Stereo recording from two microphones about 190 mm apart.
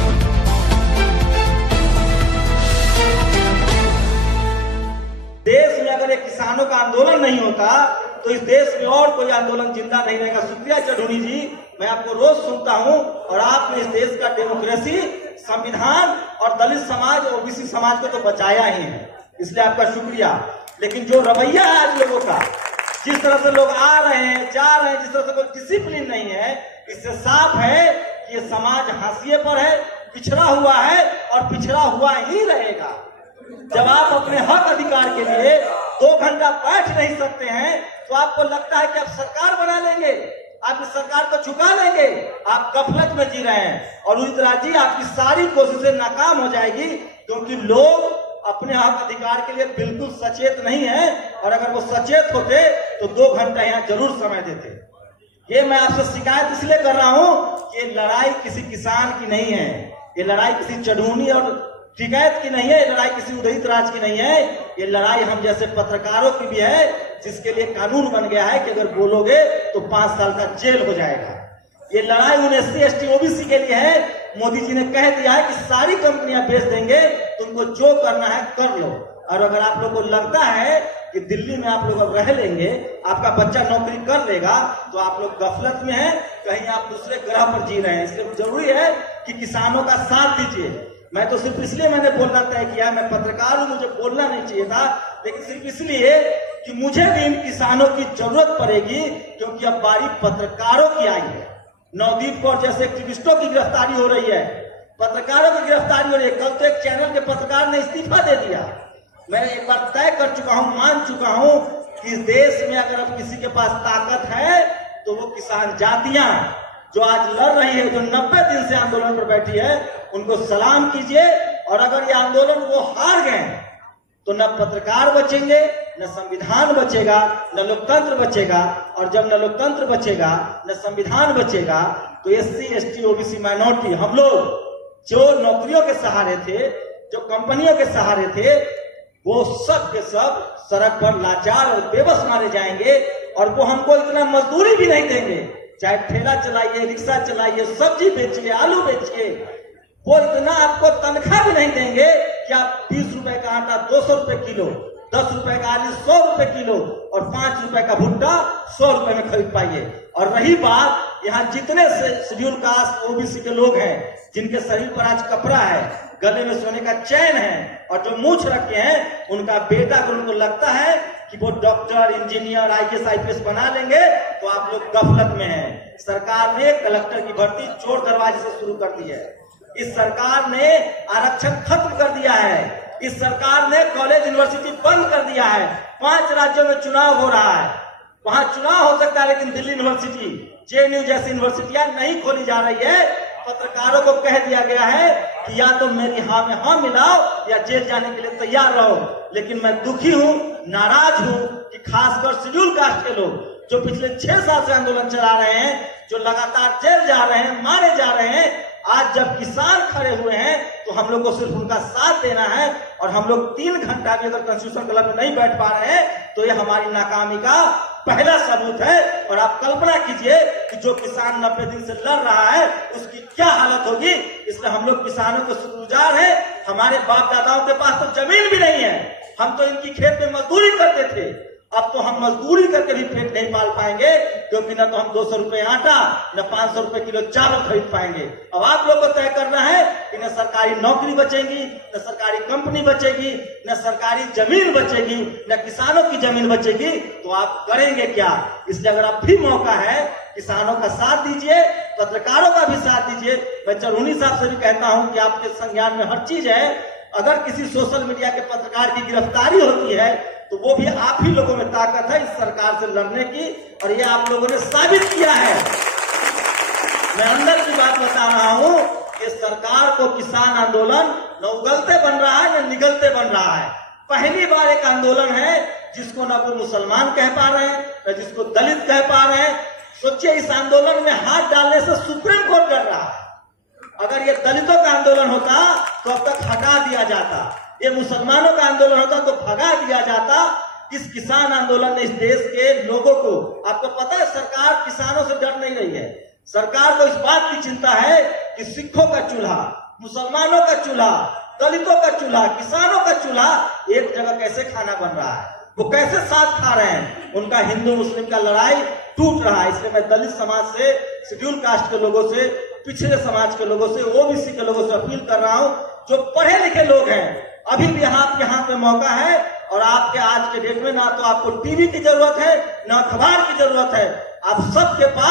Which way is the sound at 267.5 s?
40° left (ahead or behind).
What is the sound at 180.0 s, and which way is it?
A man's voice, 40° left (ahead or behind).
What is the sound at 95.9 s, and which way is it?
A man's voice, 45° left (ahead or behind).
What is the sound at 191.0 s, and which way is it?
A man's voice, 40° left (ahead or behind).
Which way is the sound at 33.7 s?
40° left (ahead or behind).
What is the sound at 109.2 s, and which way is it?
A man's voice, 45° left (ahead or behind).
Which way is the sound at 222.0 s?
40° left (ahead or behind).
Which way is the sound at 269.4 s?
45° left (ahead or behind).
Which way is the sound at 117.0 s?
45° left (ahead or behind).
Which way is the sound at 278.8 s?
40° left (ahead or behind).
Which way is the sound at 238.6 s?
45° left (ahead or behind).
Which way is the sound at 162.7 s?
40° left (ahead or behind).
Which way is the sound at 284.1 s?
45° left (ahead or behind).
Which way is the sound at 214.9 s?
45° left (ahead or behind).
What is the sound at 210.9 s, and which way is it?
A man's voice, 40° left (ahead or behind).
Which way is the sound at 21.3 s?
40° left (ahead or behind).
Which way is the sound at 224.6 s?
40° left (ahead or behind).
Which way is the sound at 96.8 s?
40° left (ahead or behind).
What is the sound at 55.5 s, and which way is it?
A man's voice, 45° left (ahead or behind).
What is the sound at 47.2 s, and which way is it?
A man's voice, 40° left (ahead or behind).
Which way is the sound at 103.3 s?
45° left (ahead or behind).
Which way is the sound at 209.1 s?
40° left (ahead or behind).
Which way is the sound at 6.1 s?
40° left (ahead or behind).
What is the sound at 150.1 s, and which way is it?
A man's voice, 40° left (ahead or behind).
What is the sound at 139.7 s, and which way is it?
Music, 40° left (ahead or behind).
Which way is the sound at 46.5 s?
40° left (ahead or behind).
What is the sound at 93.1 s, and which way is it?
A man's voice, 40° left (ahead or behind).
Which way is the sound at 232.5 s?
40° left (ahead or behind).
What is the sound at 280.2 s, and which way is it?
A man's voice, 45° left (ahead or behind).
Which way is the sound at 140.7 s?
40° left (ahead or behind).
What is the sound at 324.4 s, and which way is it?
A man's voice, 40° left (ahead or behind).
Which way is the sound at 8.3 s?
40° left (ahead or behind).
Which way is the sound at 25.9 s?
40° left (ahead or behind).